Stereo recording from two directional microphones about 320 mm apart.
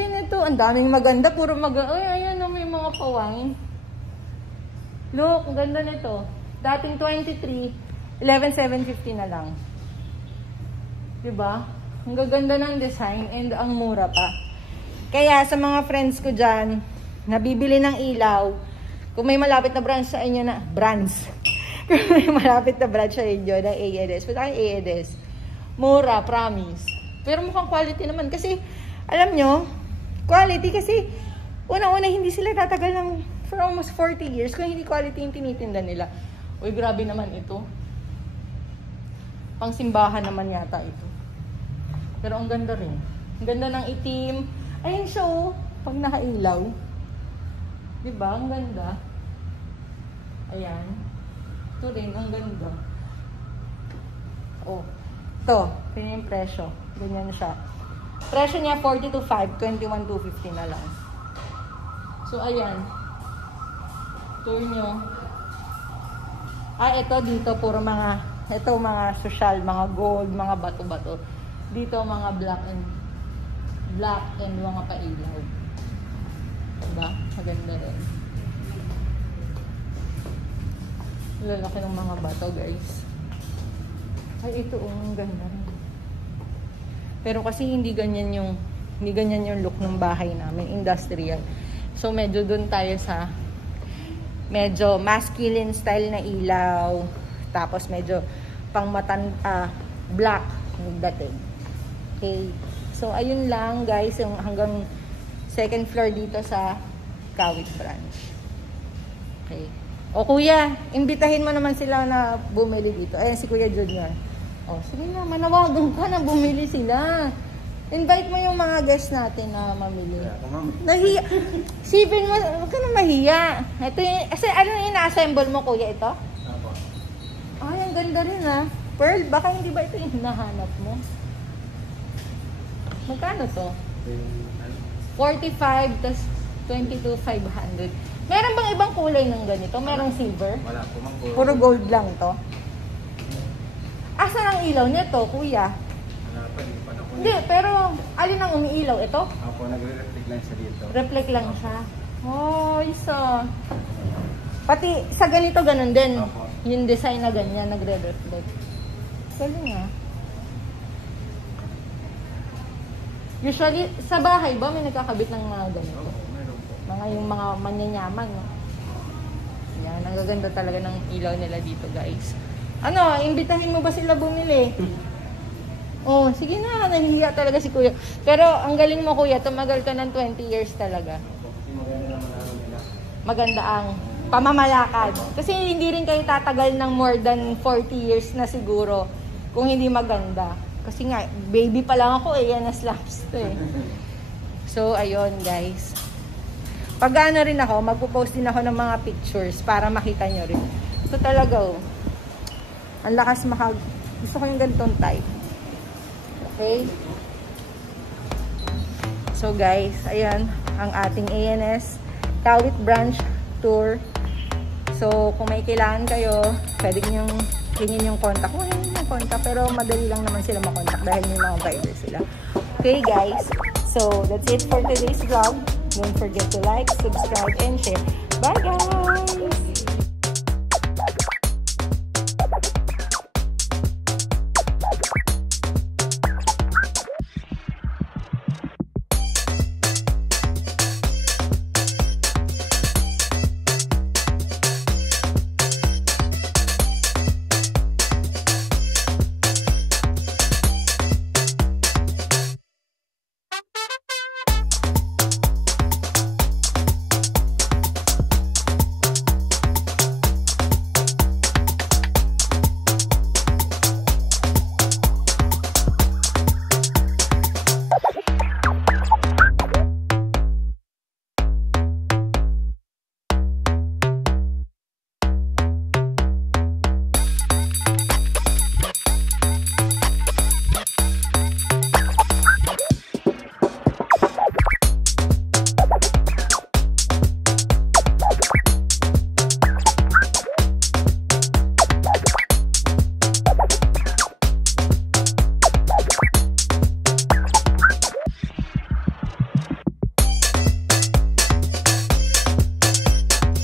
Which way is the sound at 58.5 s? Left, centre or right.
Centre.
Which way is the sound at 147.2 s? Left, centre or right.
Centre.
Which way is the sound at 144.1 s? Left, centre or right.
Centre.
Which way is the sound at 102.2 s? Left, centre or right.
Centre.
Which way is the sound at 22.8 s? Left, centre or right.
Centre.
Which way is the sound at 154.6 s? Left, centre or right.
Centre.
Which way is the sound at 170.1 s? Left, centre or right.
Centre.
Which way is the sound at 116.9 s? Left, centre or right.
Centre.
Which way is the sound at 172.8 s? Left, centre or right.
Centre.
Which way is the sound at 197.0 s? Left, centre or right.
Centre.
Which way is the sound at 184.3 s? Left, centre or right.
Centre.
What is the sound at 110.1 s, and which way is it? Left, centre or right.
A woman's voice, centre.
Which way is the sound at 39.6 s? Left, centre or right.
Centre.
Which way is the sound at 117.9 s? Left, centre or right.
Centre.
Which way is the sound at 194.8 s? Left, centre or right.
Centre.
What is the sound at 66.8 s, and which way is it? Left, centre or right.
A woman's voice, centre.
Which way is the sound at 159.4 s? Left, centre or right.
Centre.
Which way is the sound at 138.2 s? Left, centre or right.
Centre.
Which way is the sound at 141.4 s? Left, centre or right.
Centre.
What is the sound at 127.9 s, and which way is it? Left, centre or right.
A woman's voice, centre.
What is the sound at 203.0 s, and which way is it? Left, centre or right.
A woman's voice, centre.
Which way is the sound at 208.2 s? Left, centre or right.
Centre.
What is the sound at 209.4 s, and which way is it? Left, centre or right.
A woman's voice, centre.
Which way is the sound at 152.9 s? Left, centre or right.
Centre.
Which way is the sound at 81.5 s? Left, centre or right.
Centre.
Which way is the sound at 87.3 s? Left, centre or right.
Centre.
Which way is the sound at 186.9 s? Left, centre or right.
Centre.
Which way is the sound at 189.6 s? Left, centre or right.
Centre.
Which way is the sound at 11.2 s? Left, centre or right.
Centre.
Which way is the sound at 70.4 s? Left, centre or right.
Centre.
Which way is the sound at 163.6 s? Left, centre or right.
Centre.